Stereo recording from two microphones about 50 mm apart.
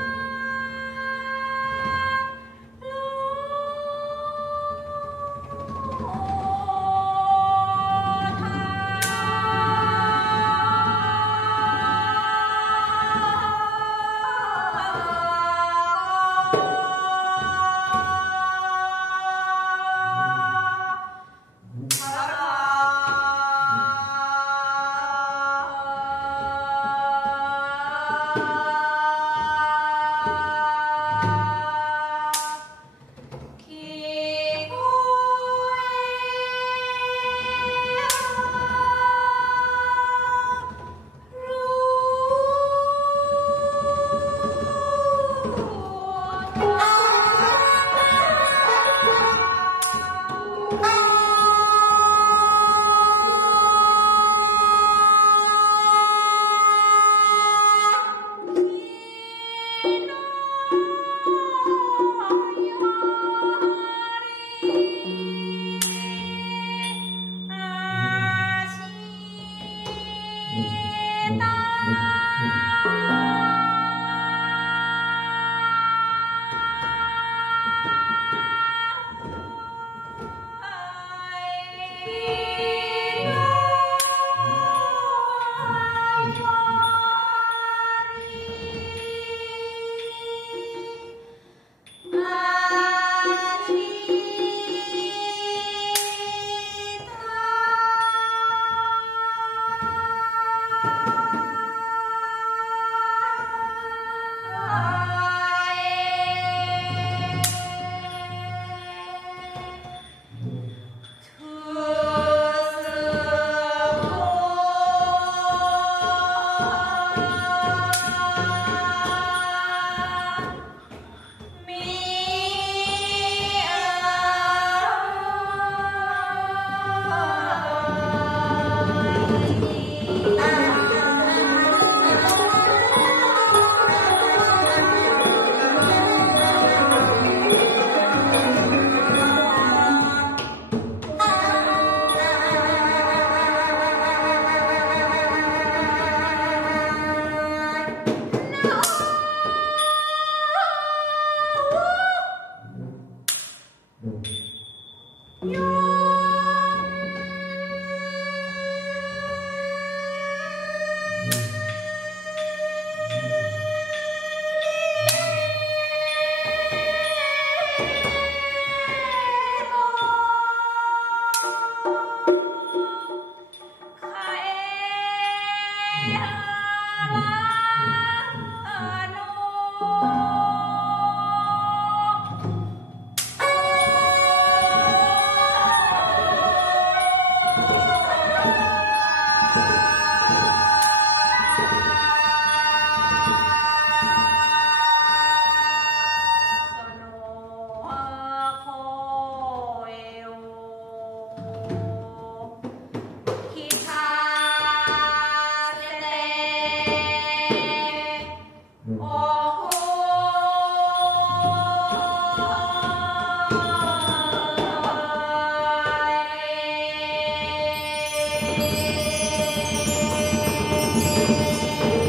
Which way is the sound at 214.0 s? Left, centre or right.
Left.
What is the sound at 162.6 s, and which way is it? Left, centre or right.
Music, centre.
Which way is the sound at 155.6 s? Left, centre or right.
Centre.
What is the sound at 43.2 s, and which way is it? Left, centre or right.
Music, left.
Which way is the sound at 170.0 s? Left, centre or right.
Left.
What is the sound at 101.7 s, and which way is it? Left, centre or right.
Music, centre.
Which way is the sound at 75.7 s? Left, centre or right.
Right.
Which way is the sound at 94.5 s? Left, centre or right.
Left.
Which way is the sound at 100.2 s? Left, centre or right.
Centre.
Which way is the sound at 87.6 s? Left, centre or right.
Left.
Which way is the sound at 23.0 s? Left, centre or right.
Left.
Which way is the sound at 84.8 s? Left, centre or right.
Left.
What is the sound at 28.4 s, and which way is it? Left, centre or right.
Music, centre.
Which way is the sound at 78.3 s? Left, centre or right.
Right.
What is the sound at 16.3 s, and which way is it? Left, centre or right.
Music, left.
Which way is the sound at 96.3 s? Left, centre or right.
Centre.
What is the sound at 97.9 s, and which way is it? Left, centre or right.
Music, left.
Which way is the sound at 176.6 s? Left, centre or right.
Centre.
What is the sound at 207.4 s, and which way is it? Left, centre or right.
Music, left.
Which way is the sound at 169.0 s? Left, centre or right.
Left.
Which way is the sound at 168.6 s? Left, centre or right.
Centre.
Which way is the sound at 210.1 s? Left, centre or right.
Left.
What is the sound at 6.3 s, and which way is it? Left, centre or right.
Music, centre.